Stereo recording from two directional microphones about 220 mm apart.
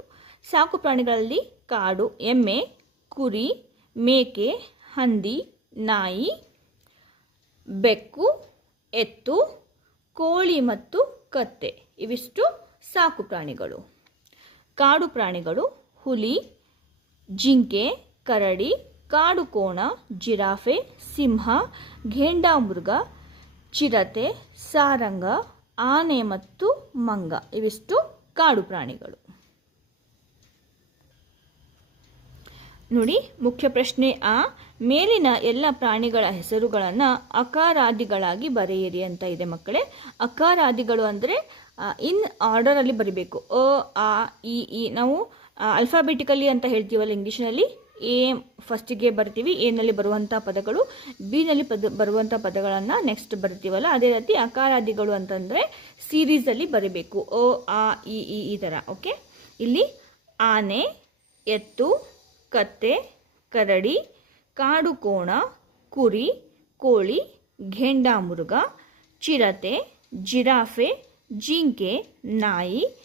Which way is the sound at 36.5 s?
25° right (ahead or behind).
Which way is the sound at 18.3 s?
25° right (ahead or behind).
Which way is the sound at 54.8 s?
25° right (ahead or behind).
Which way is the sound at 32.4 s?
30° right (ahead or behind).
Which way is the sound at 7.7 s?
25° right (ahead or behind).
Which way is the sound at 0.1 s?
25° right (ahead or behind).